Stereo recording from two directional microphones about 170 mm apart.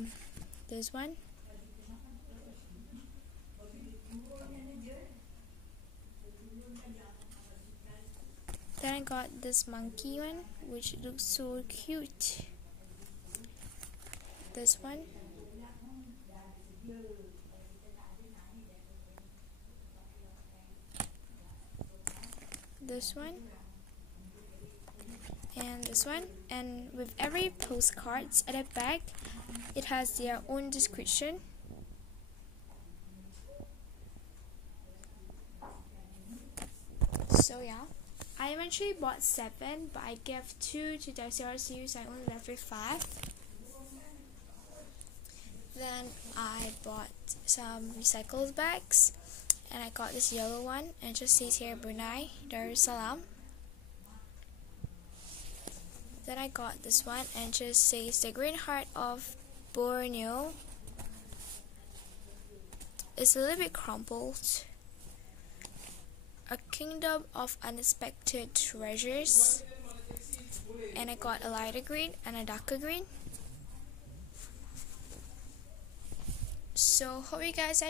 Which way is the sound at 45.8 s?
25° left (ahead or behind).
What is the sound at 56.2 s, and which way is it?
A woman's voice, 15° left (ahead or behind).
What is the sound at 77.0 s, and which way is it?
A woman's voice, 5° left (ahead or behind).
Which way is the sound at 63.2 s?
20° left (ahead or behind).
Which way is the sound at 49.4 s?
15° left (ahead or behind).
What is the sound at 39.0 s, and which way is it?
A woman's voice, 30° left (ahead or behind).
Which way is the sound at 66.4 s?
10° left (ahead or behind).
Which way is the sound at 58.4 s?
15° left (ahead or behind).